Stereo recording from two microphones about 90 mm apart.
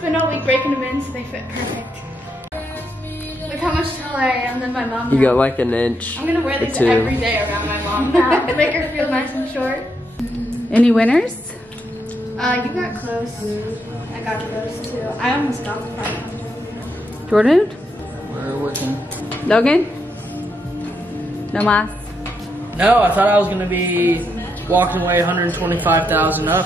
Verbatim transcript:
So no week breaking them in so they fit perfect. Look how much taller I am than my mom now. You got like an inch. I'm gonna wear these every day around my mom now to make her feel nice and short. Any winners? Uh, you got close. I got close too. I almost got the front. Jordan? We're working. Logan? No mas. No, I thought I was gonna be walking away one hundred twenty-five thousand up.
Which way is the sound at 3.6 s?
15° right (ahead or behind).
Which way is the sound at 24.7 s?
20° right (ahead or behind).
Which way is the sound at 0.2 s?
20° right (ahead or behind).